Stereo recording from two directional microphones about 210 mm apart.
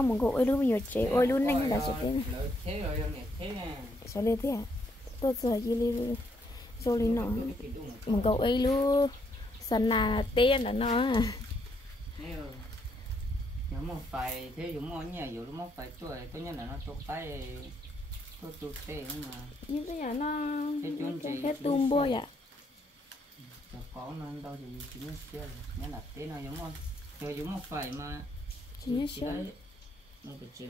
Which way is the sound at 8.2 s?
25° left (ahead or behind).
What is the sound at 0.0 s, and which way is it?
Speech, 5° left (ahead or behind).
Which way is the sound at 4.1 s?
15° left (ahead or behind).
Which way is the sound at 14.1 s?
5° right (ahead or behind).